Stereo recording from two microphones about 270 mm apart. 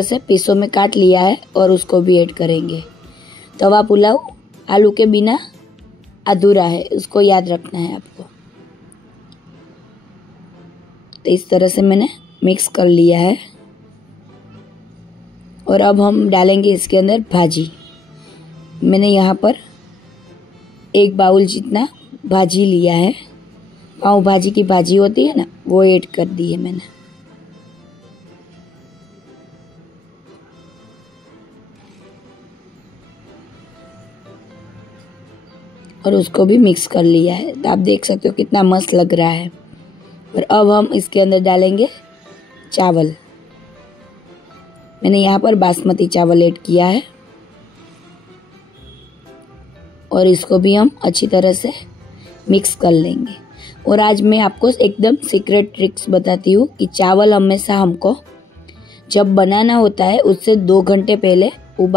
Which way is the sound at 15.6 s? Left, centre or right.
Centre.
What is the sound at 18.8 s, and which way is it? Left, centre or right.
Speech, centre.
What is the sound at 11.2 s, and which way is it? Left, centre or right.
Speech, centre.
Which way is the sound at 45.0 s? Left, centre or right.
Centre.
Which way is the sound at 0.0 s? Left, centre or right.
Centre.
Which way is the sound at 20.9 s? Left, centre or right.
Centre.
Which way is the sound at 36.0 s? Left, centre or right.
Centre.